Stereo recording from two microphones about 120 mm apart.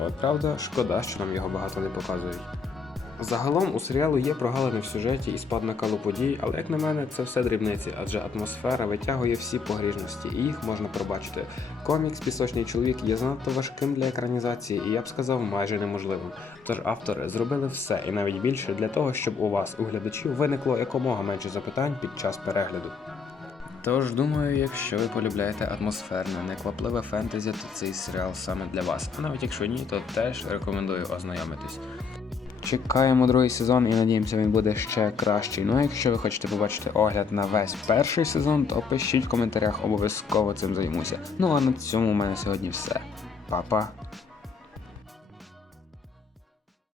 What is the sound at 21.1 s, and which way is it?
Speech, 30° left (ahead or behind).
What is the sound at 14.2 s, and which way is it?
Speech, 30° left (ahead or behind).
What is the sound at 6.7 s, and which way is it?
Speech, centre (ahead or behind).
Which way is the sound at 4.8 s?
20° left (ahead or behind).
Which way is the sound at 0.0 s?
40° left (ahead or behind).